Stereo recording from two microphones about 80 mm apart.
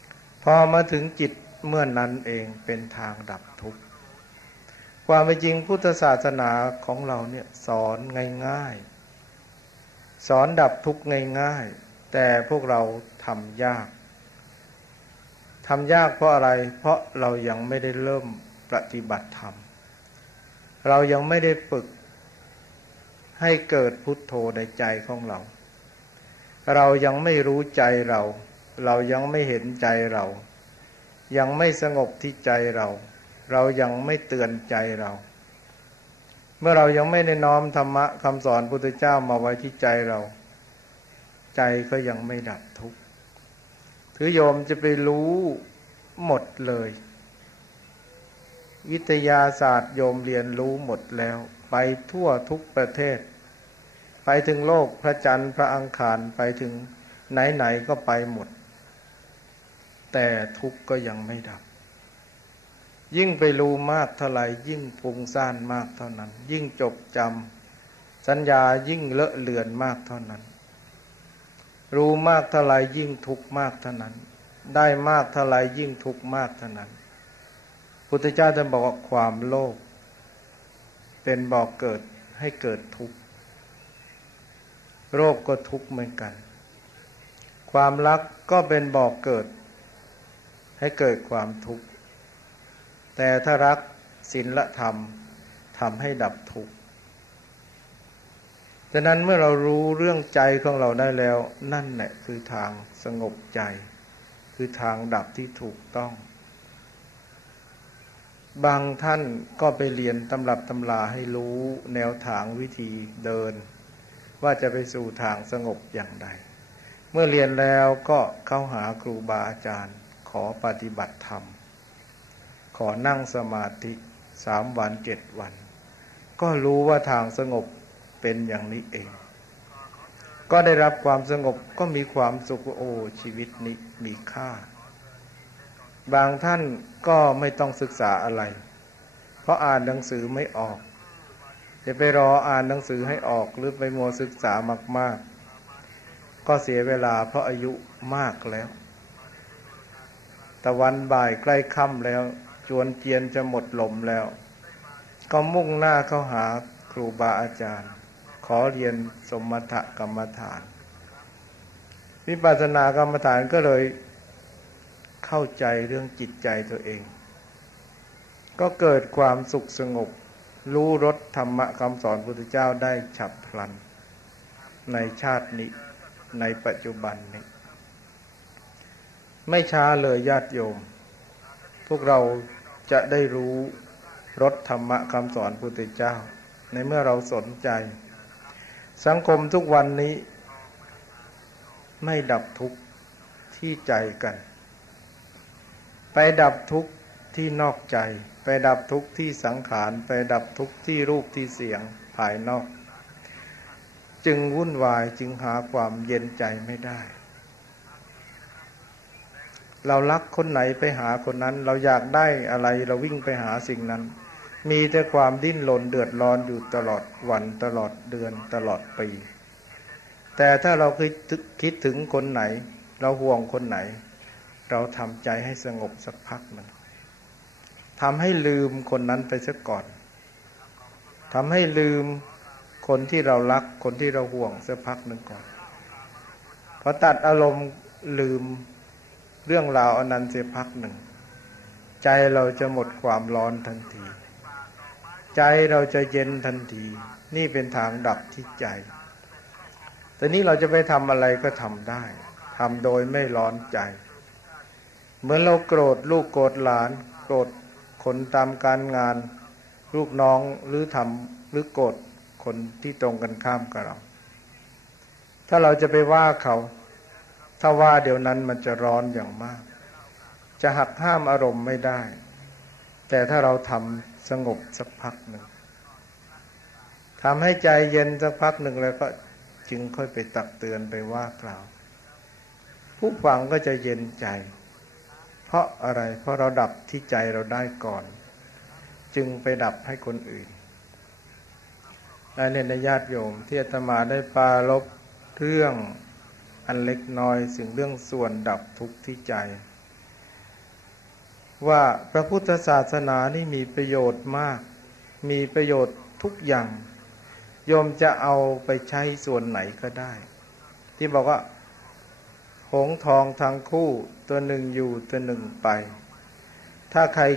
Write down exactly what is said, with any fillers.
พอมาถึงจิตเมื่อนนั้นเองเป็นทางดับทุกข์ความเป็นจริงพุทธศาสนาของเราเนี่ยสอนง่ายๆสอนดับทุกข์ง่ายๆแต่พวกเราทำยากทำยากเพราะอะไรเพราะเรายังไม่ได้เริ่มปฏิบัติธรรมเรายังไม่ได้ฝึกให้เกิดพุทโธในใจของเราเรายังไม่รู้ใจเราเรายังไม่เห็นใจเรายังไม่สงบที่ใจเราเรายังไม่เตือนใจเราเมื่อเรายังไม่ได้น้อมธรรมะคำสอนพุทธเจ้ามาไว้ที่ใจเราใจก็ยังไม่ดับทุกข์ถือโยมจะไปรู้หมดเลยวิทยาศาสตร์โยมเรียนรู้หมดแล้วไปทั่วทุกประเทศไปถึงโลกพระจันทร์พระอังคารไปถึงไหนๆก็ไปหมดแต่ทุกข์ก็ยังไม่ดับยิ่งไปรู้มากเท่าไหร่ยิ่งฟุ้งซ่านมากเท่านั้นยิ่งจดจำสัญญายิ่งเลอะเลือนมากเท่านั้นรู้มากเท่าไหร่ยิ่งทุกข์มากเท่านั้นได้มากเท่าไหร่ยิ่งทุกข์มากเท่านั้นพุทธเจ้าท่านบอกว่าความโลภเป็นบ่อเกิดให้เกิดทุกข์โลภก็ทุกข์เหมือนกันความรักก็เป็นบ่อเกิดให้เกิดความทุกข์แต่ถ้ารักศีลธรรมทำให้ดับทุกข์ฉะนั้นเมื่อเรารู้เรื่องใจของเราได้แล้วนั่นแหละคือทางสงบใจคือทางดับที่ถูกต้องบางท่านก็ไปเรียนตำรับตำราให้รู้แนวทางวิธีเดินว่าจะไปสู่ทางสงบอย่างไรเมื่อเรียนแล้วก็เข้าหาครูบาอาจารย์ขอปฏิบัติธรรมขอนั่งสมาธิสามวันเจ็ดวันก็รู้ว่าทางสงบเป็นอย่างนี้เองก็ได้รับความสงบก็มีความสุขโอ้ชีวิตนี้มีค่าบางท่านก็ไม่ต้องศึกษาอะไรเพราะอ่านหนังสือไม่ออกจะไปรออ่านหนังสือให้ออกหรือไปมัวศึกษามากๆก็เสียเวลาเพราะอายุมากแล้วตะวันบ่ายใกล้ค่ำแล้วจวนเจียนจะหมดลมแล้วก็มุ่งหน้าเข้าหาครูบาอาจารย์ขอเรียนสมถกรรมฐานวิปัสสนากรรมฐานก็เลยเข้าใจเรื่องจิตใจตัวเองก็เกิดความสุขสงบรู้รสธรรมะคำสอนพุทธเจ้าได้ฉับพลันในชาตินี้ในปัจจุบันนี้ ไม่ช้าเลยญาติโยมพวกเราจะได้รู้รสธรรมะคำสอนพุทธเจ้าในเมื่อเราสนใจสังคมทุกวันนี้ไม่ดับทุกข์ที่ใจกันไปดับทุกข์ที่นอกใจไปดับทุกข์ที่สังขารไปดับทุกข์ที่รูปที่เสียงภายนอกจึงวุ่นวายจึงหาความเย็นใจไม่ได้เรารักคนไหนไปหาคนนั้นเราอยากได้อะไรเราวิ่งไปหาสิ่งนั้นมีแต่ความดิ้นรนเดือดร้อนอยู่ตลอดวันตลอดเดือนตลอดปีแต่ถ้าเราคิดถึงคนไหนเราห่วงคนไหนเราทำใจให้สงบสักพักหนึ่งทำให้ลืมคนนั้นไปซะก่อนทำให้ลืมคนที่เรารักคนที่เราห่วงสักพักหนึ่งก่อนพอตัดอารมณ์ลืมเรื่องราวอันนั้นเสียพักหนึ่งใจเราจะหมดความร้อนทันทีใจเราจะเย็นทันทีนี่เป็นทางดับที่ใจแต่นี้เราจะไปทำอะไรก็ทำได้ทำโดยไม่ร้อนใจเหมือนเราโกรธลูกโกรธหลานโกรธคนตามการงานลูกน้องหรือทำหรือโกรธคนที่ตรงกันข้ามกับเราถ้าเราจะไปว่าเขาถ้าว่าเดี๋ยวนั้นมันจะร้อนอย่างมากจะหักห้ามอารมณ์ไม่ได้แต่ถ้าเราทำสงบสักพักหนึ่งทำให้ใจเย็นสักพักหนึ่งแล้วก็จึงค่อยไปตักเตือนไปว่ากล่าวผู้ฟังก็จะเย็นใจเพราะอะไรเพราะเราดับที่ใจเราได้ก่อนจึงไปดับให้คนอื่นและในญาติโยมที่อาตมาได้ปรารภเรื่องอันเล็กน้อยสิ่งเรื่องส่วนดับทุกข์ที่ใจว่าพระพุทธศาสนานี่มีประโยชน์มากมีประโยชน์ทุกอย่างโยมจะเอาไปใช้ส่วนไหนก็ได้ที่บอกว่าหงส์ทองทั้งคู่ตัวหนึ่งอยู่ตัวหนึ่งไปถ้าใคร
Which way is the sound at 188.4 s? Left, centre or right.
Left.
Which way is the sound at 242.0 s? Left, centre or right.
Left.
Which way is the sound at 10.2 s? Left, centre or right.
Left.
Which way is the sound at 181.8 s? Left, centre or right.
Left.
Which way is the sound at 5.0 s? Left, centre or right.
Left.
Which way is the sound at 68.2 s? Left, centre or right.
Left.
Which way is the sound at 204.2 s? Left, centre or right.
Left.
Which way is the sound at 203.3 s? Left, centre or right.
Left.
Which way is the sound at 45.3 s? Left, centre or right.
Left.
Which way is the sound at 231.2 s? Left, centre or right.
Left.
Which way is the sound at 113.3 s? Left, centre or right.
Left.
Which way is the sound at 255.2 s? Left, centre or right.
Left.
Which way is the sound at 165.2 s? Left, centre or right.
Left.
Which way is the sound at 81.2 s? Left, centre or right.
Left.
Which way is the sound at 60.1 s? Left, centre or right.
Left.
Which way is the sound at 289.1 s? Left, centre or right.
Left.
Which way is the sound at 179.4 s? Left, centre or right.
Left.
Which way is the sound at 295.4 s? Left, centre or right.
Left.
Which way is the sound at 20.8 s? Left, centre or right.
Left.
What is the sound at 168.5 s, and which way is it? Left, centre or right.
A man's voice, left.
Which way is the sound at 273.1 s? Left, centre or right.
Left.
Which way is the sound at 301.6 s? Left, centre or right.
Left.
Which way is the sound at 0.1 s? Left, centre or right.
Left.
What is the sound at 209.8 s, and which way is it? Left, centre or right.
A man's voice, left.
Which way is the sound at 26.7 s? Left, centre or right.
Left.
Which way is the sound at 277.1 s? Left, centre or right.
Left.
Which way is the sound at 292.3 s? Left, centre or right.
Left.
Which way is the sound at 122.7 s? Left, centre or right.
Left.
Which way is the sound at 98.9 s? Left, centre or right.
Left.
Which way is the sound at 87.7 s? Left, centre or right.
Left.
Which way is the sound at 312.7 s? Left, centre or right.
Left.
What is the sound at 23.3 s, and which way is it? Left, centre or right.
A man's voice, left.